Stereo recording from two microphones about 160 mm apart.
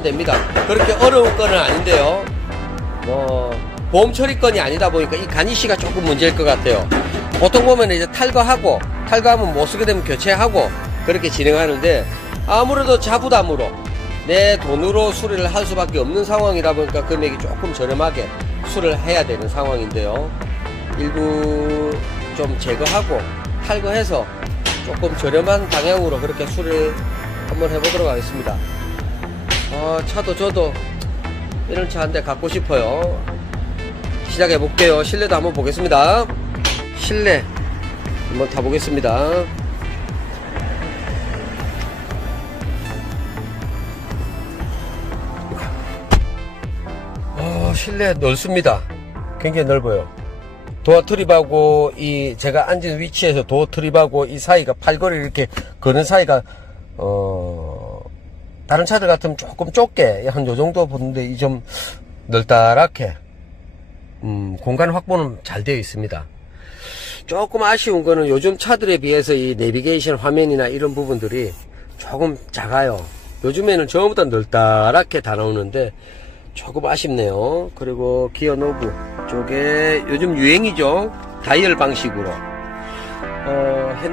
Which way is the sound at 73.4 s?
30° left (ahead or behind).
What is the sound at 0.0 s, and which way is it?
Speech, centre (ahead or behind).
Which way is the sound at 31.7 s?
Centre (ahead or behind).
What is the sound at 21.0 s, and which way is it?
Music, 5° right (ahead or behind).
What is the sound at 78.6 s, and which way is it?
Speech, 5° left (ahead or behind).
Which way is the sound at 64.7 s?
10° left (ahead or behind).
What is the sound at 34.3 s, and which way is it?
Speech, 5° right (ahead or behind).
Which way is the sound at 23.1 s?
Centre (ahead or behind).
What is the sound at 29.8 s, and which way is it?
Speech, centre (ahead or behind).